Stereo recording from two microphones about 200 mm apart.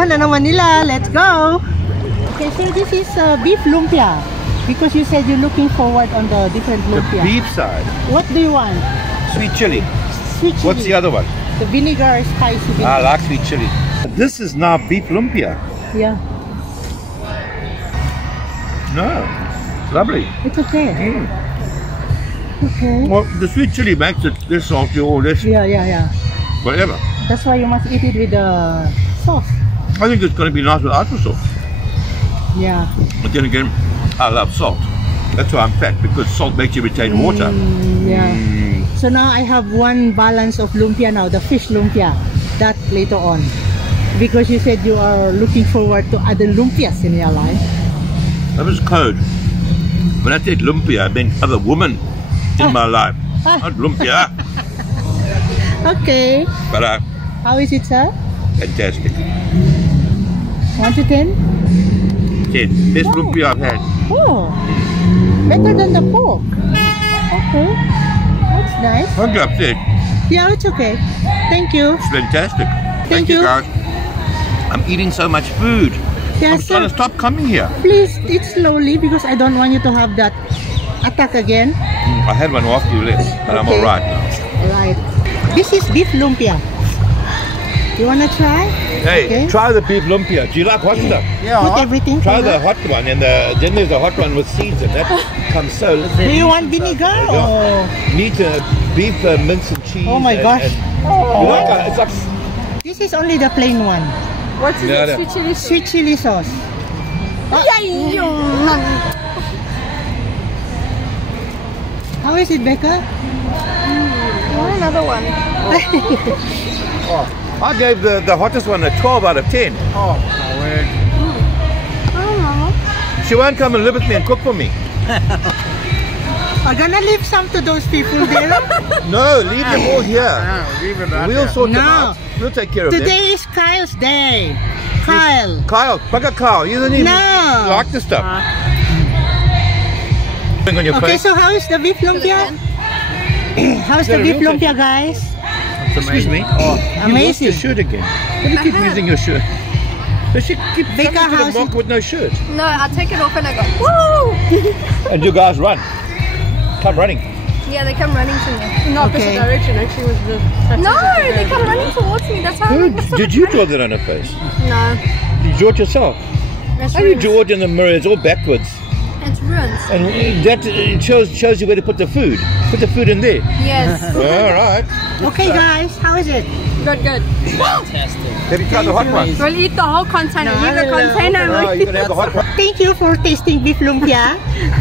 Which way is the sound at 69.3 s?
Centre (ahead or behind).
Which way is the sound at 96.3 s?
40° left (ahead or behind).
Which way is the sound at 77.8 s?
50° right (ahead or behind).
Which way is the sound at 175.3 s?
50° left (ahead or behind).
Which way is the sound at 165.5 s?
45° right (ahead or behind).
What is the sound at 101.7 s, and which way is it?
Speech, 40° right (ahead or behind).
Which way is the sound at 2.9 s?
50° right (ahead or behind).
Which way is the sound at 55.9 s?
55° right (ahead or behind).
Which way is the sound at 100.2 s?
40° left (ahead or behind).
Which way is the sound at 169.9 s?
45° right (ahead or behind).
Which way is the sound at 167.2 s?
45° right (ahead or behind).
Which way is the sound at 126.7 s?
55° left (ahead or behind).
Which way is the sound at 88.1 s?
50° left (ahead or behind).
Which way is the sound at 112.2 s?
50° left (ahead or behind).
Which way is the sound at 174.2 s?
50° right (ahead or behind).